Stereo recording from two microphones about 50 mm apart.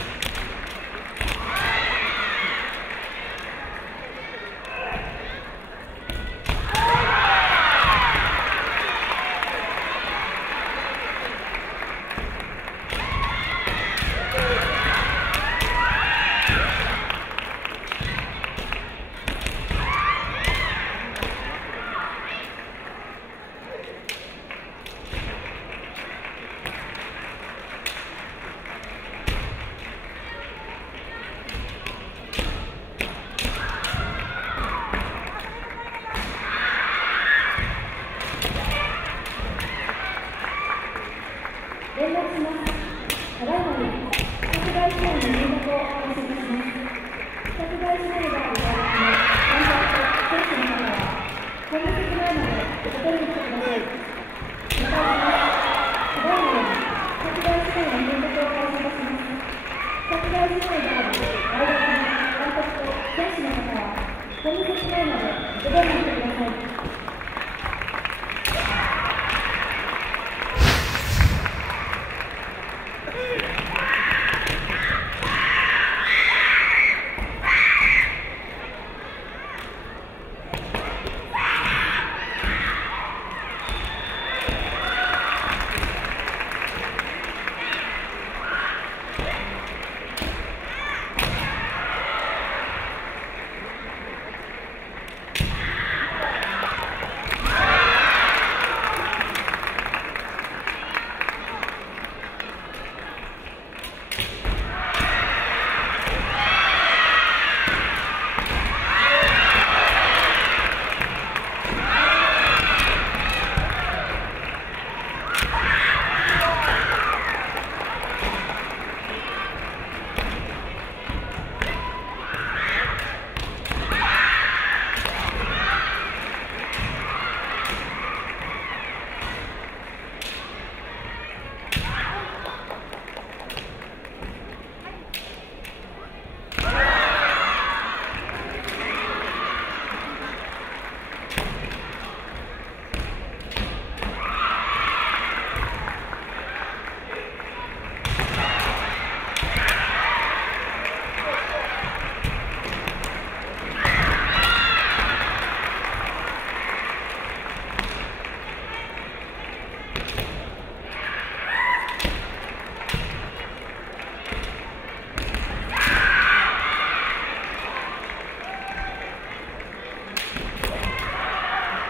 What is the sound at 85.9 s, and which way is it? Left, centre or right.
Music, right.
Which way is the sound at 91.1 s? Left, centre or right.
Left.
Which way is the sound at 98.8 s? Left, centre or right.
Right.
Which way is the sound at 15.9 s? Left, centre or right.
Right.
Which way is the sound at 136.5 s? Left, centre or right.
Right.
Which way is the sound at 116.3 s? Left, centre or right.
Left.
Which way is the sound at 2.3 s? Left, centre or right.
Left.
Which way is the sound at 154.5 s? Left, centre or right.
Right.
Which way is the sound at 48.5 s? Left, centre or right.
Right.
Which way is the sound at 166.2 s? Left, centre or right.
Left.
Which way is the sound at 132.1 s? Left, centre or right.
Left.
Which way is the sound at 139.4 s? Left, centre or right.
Right.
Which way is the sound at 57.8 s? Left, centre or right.
Right.